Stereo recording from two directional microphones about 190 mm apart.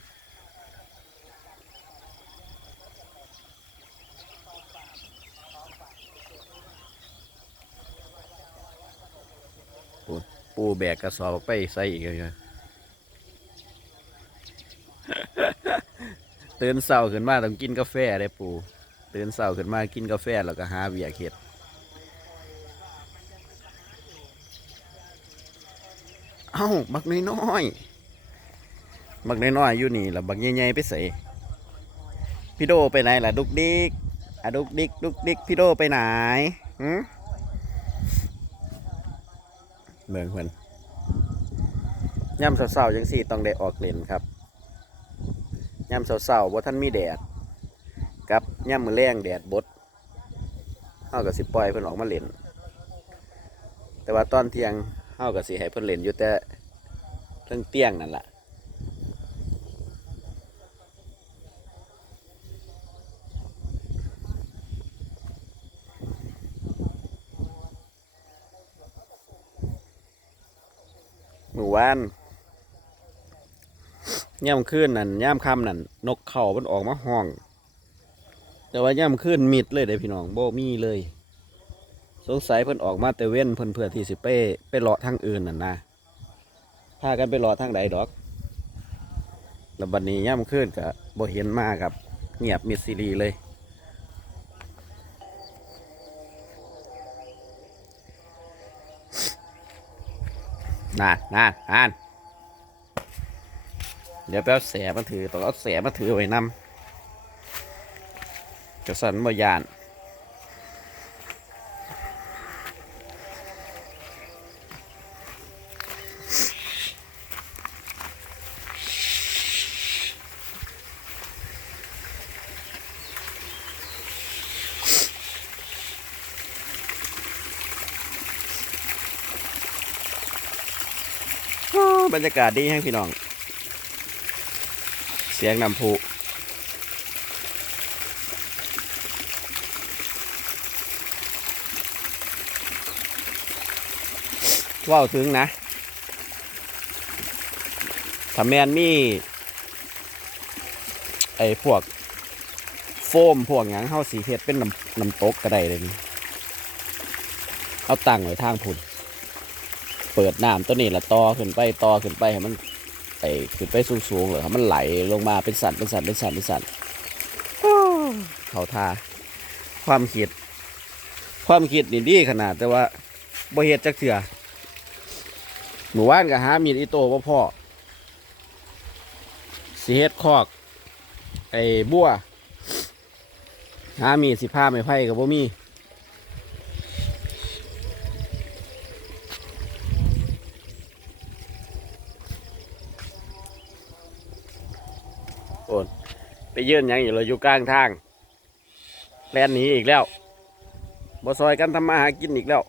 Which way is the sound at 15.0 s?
5° right (ahead or behind).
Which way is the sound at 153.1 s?
5° right (ahead or behind).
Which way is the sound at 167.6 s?
15° right (ahead or behind).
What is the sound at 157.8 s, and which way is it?
Speech, 25° right (ahead or behind).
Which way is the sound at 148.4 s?
5° right (ahead or behind).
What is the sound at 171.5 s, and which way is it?
Speech, 30° right (ahead or behind).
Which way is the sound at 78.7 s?
25° right (ahead or behind).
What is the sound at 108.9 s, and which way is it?
Speech, 20° right (ahead or behind).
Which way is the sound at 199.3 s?
10° left (ahead or behind).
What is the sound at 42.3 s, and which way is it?
Speech, 10° right (ahead or behind).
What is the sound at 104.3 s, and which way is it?
Speech, 20° right (ahead or behind).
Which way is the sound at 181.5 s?
25° left (ahead or behind).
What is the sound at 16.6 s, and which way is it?
Speech, 10° right (ahead or behind).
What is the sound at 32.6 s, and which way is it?
Speech, 15° right (ahead or behind).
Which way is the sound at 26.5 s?
Centre (ahead or behind).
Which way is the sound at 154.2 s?
15° right (ahead or behind).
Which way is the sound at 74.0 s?
20° right (ahead or behind).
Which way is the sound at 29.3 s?
15° right (ahead or behind).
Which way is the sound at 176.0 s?
15° left (ahead or behind).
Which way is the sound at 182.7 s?
20° left (ahead or behind).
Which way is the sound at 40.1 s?
10° right (ahead or behind).